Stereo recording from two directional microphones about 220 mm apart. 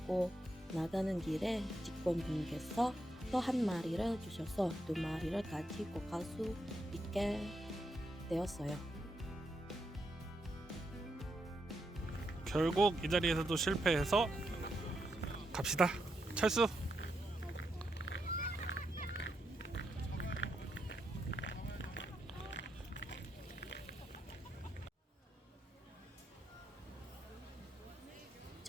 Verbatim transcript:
먹고 나가는 길에 직원분께서 또 한 마리를 주셔서 두 마리를 가지고 갈 수 있게 되었어요. 결국 이 자리에서도 실패해서 갑시다. 철수.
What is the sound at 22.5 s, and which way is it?
Run, 55° left (ahead or behind).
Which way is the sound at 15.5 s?
5° right (ahead or behind).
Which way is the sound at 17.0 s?
55° left (ahead or behind).